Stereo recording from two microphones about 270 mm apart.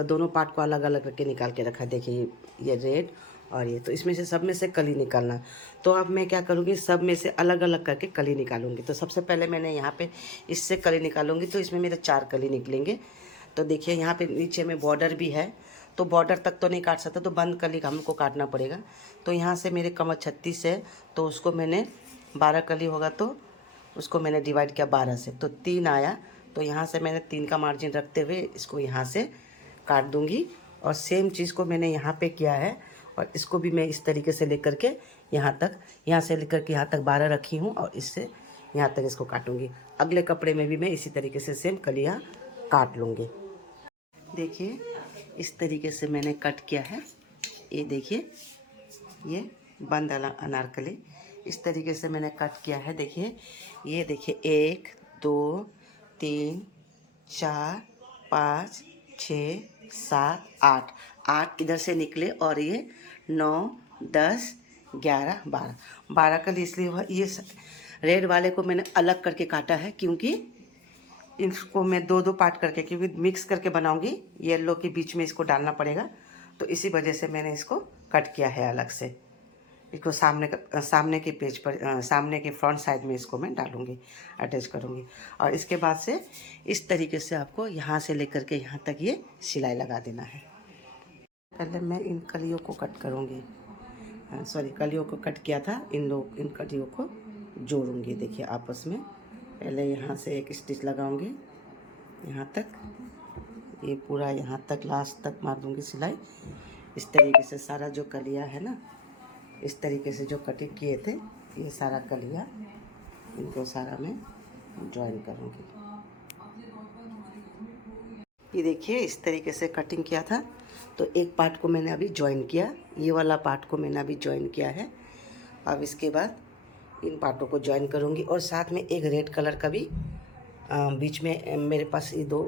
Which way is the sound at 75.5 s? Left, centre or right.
Left.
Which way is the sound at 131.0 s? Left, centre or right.
Centre.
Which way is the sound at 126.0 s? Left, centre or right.
Centre.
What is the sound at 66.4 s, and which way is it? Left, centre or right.
Speech, centre.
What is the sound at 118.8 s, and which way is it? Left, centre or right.
Speech, centre.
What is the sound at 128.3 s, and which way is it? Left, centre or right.
Speech, centre.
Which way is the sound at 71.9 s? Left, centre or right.
Left.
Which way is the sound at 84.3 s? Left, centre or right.
Left.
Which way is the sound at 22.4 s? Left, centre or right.
Centre.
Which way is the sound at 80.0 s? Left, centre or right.
Left.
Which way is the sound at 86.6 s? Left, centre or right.
Centre.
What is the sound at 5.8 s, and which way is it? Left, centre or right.
A woman's voice, centre.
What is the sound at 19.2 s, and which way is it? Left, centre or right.
A woman's voice, centre.